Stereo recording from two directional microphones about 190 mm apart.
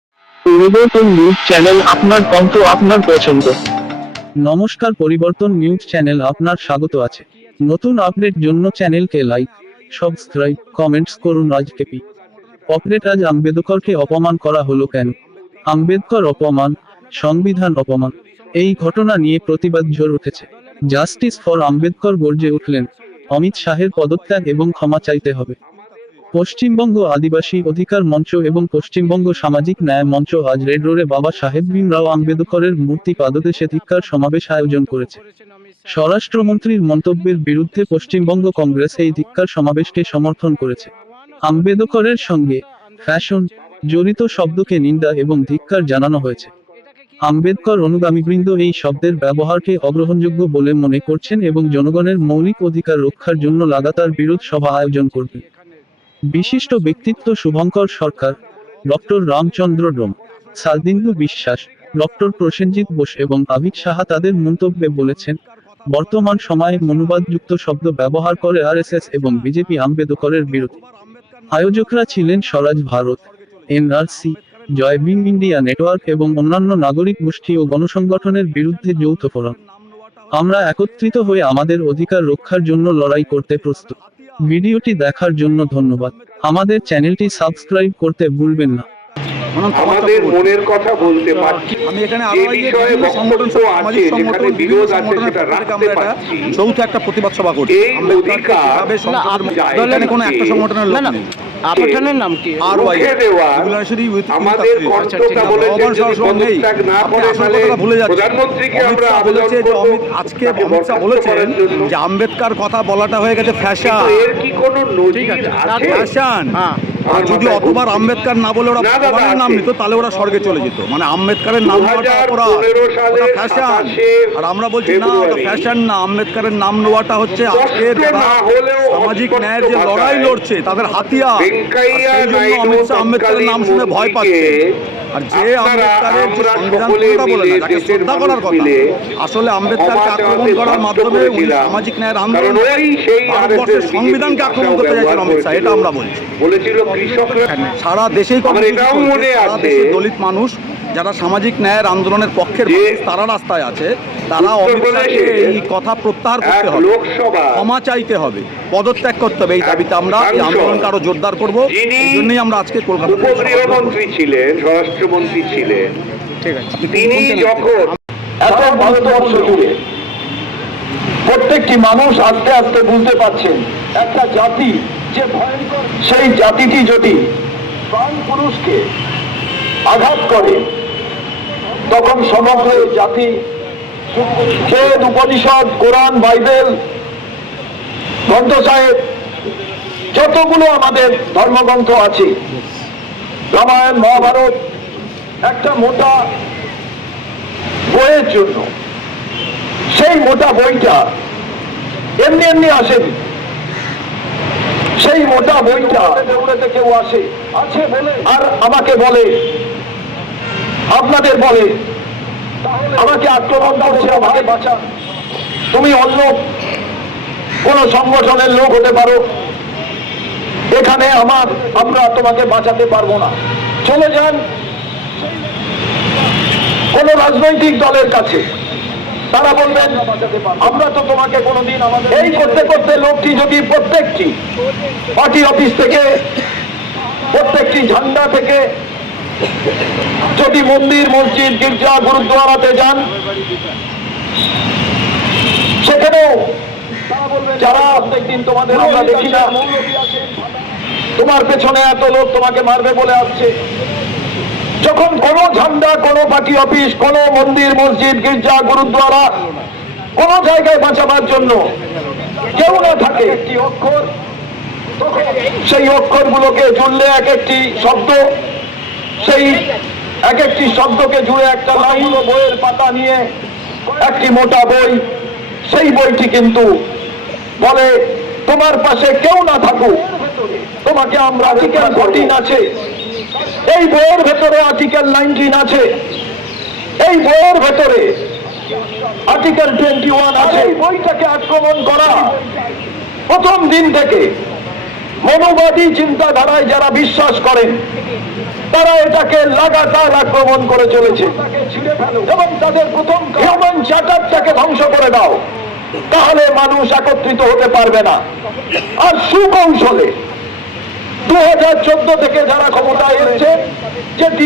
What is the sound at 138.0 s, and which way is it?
Speech, 15° right (ahead or behind).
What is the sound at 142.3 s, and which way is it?
A man's voice, 60° right (ahead or behind).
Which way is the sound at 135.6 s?
55° right (ahead or behind).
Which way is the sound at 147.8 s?
20° right (ahead or behind).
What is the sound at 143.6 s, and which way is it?
Speech, 15° right (ahead or behind).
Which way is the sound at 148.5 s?
60° right (ahead or behind).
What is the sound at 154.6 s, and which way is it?
A man's voice, 60° right (ahead or behind).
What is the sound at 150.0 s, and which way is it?
Speech, 20° right (ahead or behind).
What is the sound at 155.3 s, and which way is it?
Speech, 20° right (ahead or behind).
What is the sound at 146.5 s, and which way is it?
A man's voice, 55° right (ahead or behind).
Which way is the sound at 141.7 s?
20° right (ahead or behind).